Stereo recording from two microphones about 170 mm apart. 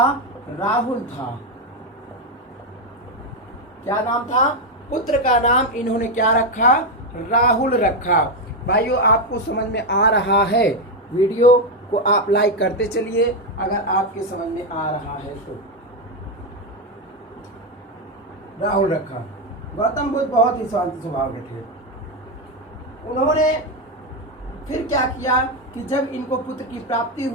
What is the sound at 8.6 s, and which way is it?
Speech, 70° left (ahead or behind).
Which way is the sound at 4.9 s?
50° left (ahead or behind).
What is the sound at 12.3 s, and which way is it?
Speech, 90° left.